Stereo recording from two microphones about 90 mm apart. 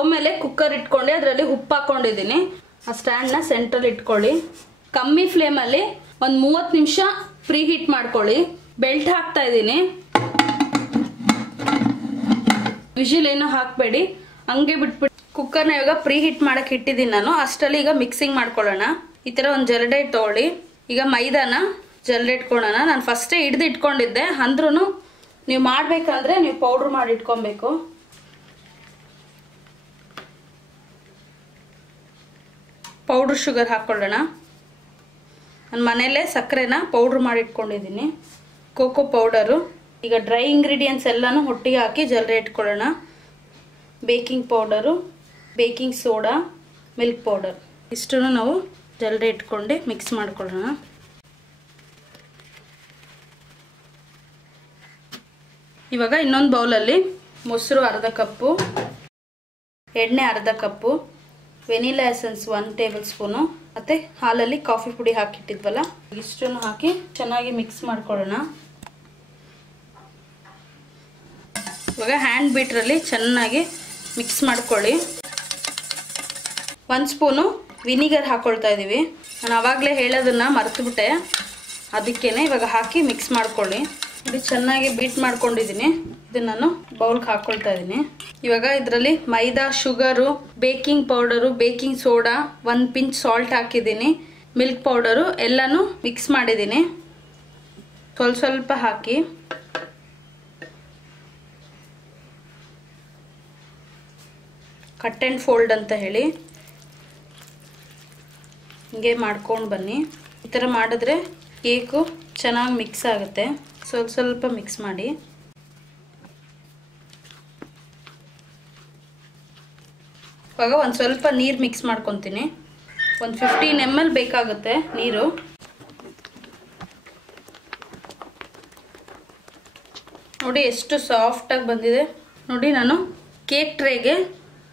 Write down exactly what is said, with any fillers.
ಆಮೇಲೆ ಕುಕ್ಕರ್ ಇಟ್ಕೊಂಡು ಅದರಲ್ಲಿ ಉಪ್ಪು ಹಾಕೊಂಡಿದ್ದೀನಿ. ಆ ಸ್ಟ್ಯಾಂಡ್ನ ಸೆಂಟ್ರಲ್ಲಿ ಇಟ್ಕೊಳ್ಳಿ. ಕಮ್ಮಿ ಫ್ಲೇಮಲ್ಲಿ ಒಂದು ಮೂವತ್ತು ನಿಮಿಷ ಪ್ರೀ ಹೀಟ್ ಮಾಡ್ಕೊಳ್ಳಿ. ಬೆಲ್ಟ್ ಹಾಕ್ತಾ ಇದ್ದೀನಿ. ವಿಜಿಲ್ ಏನು ಹಾಕಬೇಡಿ, ಹಂಗೆ ಬಿಟ್ಬಿಟ್ಟು ಕುಕ್ಕರ್ನ ಇವಾಗ ಪ್ರೀ ಹೀಟ್ ಮಾಡಕ್ಕೆ ಇಟ್ಟಿದ್ದೀನಿ ನಾನು. ಅಷ್ಟರಲ್ಲಿ ಈಗ ಮಿಕ್ಸಿಂಗ್ ಮಾಡ್ಕೊಳ್ಳೋಣ. ಈ ಥರ ಒಂದು ಜರಡೆ ತಗೊಳ್ಳಿ. ಈಗ ಮೈದಾನ ಜರಡೆ ಇಟ್ಕೊಳ್ಳೋಣ. ನಾನು ಫಸ್ಟೇ ಹಿಡ್ದು ಇಟ್ಕೊಂಡಿದ್ದೆ, ಅಂದ್ರೂ ನೀವು ಮಾಡಬೇಕಂದ್ರೆ ನೀವು ಪೌಡ್ರ್ ಮಾಡಿ ಇಟ್ಕೊಬೇಕು. ಪೌಡ್ರ್ ಶುಗರ್ ಹಾಕ್ಕೊಳ್ಳೋಣ. ನಾನು ಮನೆಯಲ್ಲೇ ಸಕ್ಕರೆನ ಪೌಡ್ರ್ ಮಾಡಿ ಇಟ್ಕೊಂಡಿದ್ದೀನಿ. Cocoa powder. ಈಗ ಡ್ರೈ ಇಂಗ್ರೀಡಿಯೆಂಟ್ಸ್ ಎಲ್ಲನೂ ಒಟ್ಟಿಗೆ ಹಾಕಿ ಜರಡೆ ಇಟ್ಕೊಳ್ಳೋಣ. Baking powder, baking soda, milk powder ಇಷ್ಟನ್ನು ನಾವು ಜರಡೆ ಇಟ್ಕೊಂಡು ಮಿಕ್ಸ್ ಮಾಡ್ಕೊಳ್ಳೋಣ. ಇವಾಗ ಇನ್ನೊಂದು ಬೌಲಲ್ಲಿ ಮೊಸರು ಅರ್ಧ ಕಪ್ಪು, ಎಣ್ಣೆ ಅರ್ಧ ಕಪ್ಪು, vanilla essence one table spoon, ಮತ್ತು ಹಾಲಲ್ಲಿ ಕಾಫಿ ಪುಡಿ ಹಾಕಿಟ್ಟಿದ್ವಲ್ಲ ಇಷ್ಟನ್ನು ಹಾಕಿ ಚೆನ್ನಾಗಿ ಮಿಕ್ಸ್ ಮಾಡ್ಕೊಳ್ಳೋಣ. ಇವಾಗ ಹ್ಯಾಂಡ್ ಬೀಟ್ರಲ್ಲಿ ಚೆನ್ನಾಗಿ ಮಿಕ್ಸ್ ಮಾಡ್ಕೊಳ್ಳಿ. ಒಂದು ಸ್ಪೂನು ವಿನಿಗರ್ ಹಾಕ್ಕೊಳ್ತಾ ಇದ್ದೀವಿ. ನಾನು ಆವಾಗಲೇ ಹೇಳೋದನ್ನು ಮರೆತುಬಿಟ್ಟೆ, ಅದಕ್ಕೇ ಇವಾಗ ಹಾಕಿ ಮಿಕ್ಸ್ ಮಾಡ್ಕೊಳ್ಳಿ. ಇದು ಚೆನ್ನಾಗಿ ಬೀಟ್ ಮಾಡ್ಕೊಂಡಿದ್ದೀನಿ. ಇದನ್ನು ನಾನು ಬೌಲ್ಗೆ ಹಾಕ್ಕೊಳ್ತಾ ಇದ್ದೀನಿ. ಇವಾಗ ಇದರಲ್ಲಿ ಮೈದಾ, sugar, baking powder, baking soda, ಒಂದು ಪಿಂಚ್ ಸಾಲ್ಟ್ ಹಾಕಿದ್ದೀನಿ, ಮಿಲ್ಕ್ ಪೌಡರು ಎಲ್ಲನೂ ಮಿಕ್ಸ್ ಮಾಡಿದ್ದೀನಿ. ಸ್ವಲ್ಪ ಸ್ವಲ್ಪ ಹಾಕಿ ಕಟ್ ಆ್ಯಂಡ್ ಫೋಲ್ಡ್ ಅಂತ ಹೇಳಿ ಹಿಂಗೆ ಮಾಡ್ಕೊಂಡು ಬನ್ನಿ. ಈ ಥರ ಮಾಡಿದ್ರೆ ಕೇಕು ಚೆನ್ನಾಗಿ ಮಿಕ್ಸ್ ಆಗುತ್ತೆ. ಸ್ವಲ್ಪ ಸ್ವಲ್ಪ ಮಿಕ್ಸ್ ಮಾಡಿ. ಇವಾಗ ಒಂದು ಸ್ವಲ್ಪ ನೀರು ಮಿಕ್ಸ್ ಮಾಡ್ಕೊತೀನಿ. ಒಂದು ಫಿಫ್ಟೀನ್ ಎಮ್ ಎಲ್ ಬೇಕಾಗುತ್ತೆ ನೀರು. ನೋಡಿ ಎಷ್ಟು ಸಾಫ್ಟಾಗಿ ಬಂದಿದೆ. ನೋಡಿ ನಾನು ಕೇಕ್ ಟ್ರೇಗೆ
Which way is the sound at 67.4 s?
10° right (ahead or behind).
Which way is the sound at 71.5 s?
Centre (ahead or behind).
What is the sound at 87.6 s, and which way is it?
A woman's voice, 10° left (ahead or behind).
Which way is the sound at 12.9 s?
75° right (ahead or behind).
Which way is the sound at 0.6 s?
30° right (ahead or behind).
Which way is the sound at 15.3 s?
5° right (ahead or behind).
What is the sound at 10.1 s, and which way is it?
Music, 10° left (ahead or behind).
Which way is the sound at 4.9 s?
70° right (ahead or behind).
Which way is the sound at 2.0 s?
40° right (ahead or behind).